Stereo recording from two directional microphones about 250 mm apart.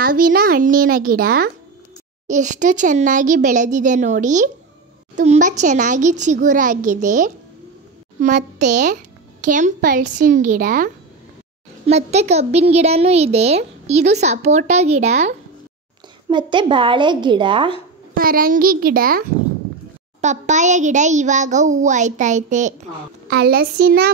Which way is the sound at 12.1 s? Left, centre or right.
Right.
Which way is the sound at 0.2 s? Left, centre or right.
Right.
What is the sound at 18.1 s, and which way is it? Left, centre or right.
A child's voice, right.